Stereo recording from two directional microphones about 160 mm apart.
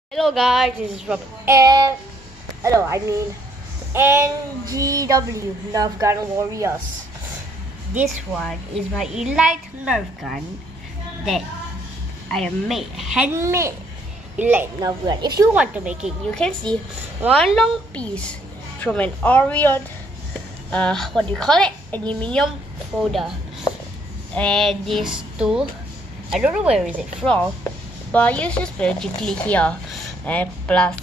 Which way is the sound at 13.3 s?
15° right (ahead or behind).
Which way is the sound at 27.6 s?
10° left (ahead or behind).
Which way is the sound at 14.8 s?
25° right (ahead or behind).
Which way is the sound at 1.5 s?
25° right (ahead or behind).